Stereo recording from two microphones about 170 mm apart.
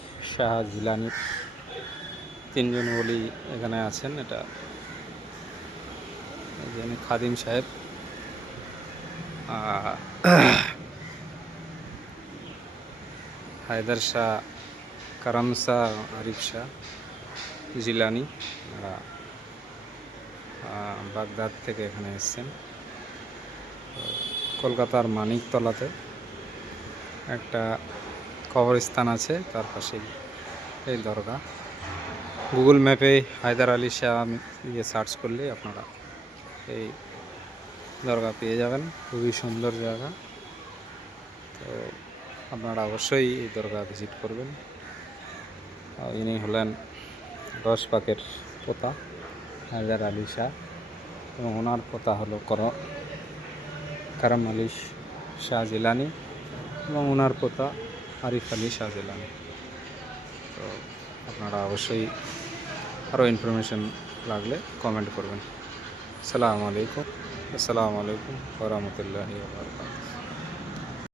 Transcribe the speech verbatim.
শাহ জিলানী তিনজন ওলি এখানে আছেন। এটা খাদিম সাহেব, হায়দার শাহ, কারাম শাহ, আরিফ শাহ জিলানী বাগদাদ থেকে এখানে এসেছেন। কলকাতার মানিকতলাতে একটা কবরস্থান আছে, তার পাশেই এই দরগা। গুগল ম্যাপে হায়দার আলী শাহ দিয়ে সার্চ করলে আপনারা এই দরগা পেয়ে যাবেন। খুবই সুন্দর জায়গা, তো আপনারা অবশ্যই এই দরগা ভিজিট করবেন। ইনি হলেন দশ পাকের পোতা হায়দার আলী শাহ, এবং ওনার পোতা হলো কারাম আলী শাহ জিলানী, এবং ওনার পোতা আরিফ আলী শাহ জিলানী। তো আপনারা অবশ্যই আরও ইনফরমেশন লাগলে কমেন্ট করবেন। আসসালামু আলাইকুম আসসালামু আলাইকুম ওয়া রাহমাতুল্লাহি ওয়া বারাকাতুহু।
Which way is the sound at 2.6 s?
5° left (ahead or behind).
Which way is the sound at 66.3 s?
Centre (ahead or behind).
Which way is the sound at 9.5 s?
5° right (ahead or behind).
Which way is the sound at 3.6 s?
5° right (ahead or behind).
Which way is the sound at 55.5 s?
15° left (ahead or behind).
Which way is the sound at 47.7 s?
30° left (ahead or behind).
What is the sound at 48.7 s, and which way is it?
Speech, 55° left (ahead or behind).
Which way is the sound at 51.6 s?
30° left (ahead or behind).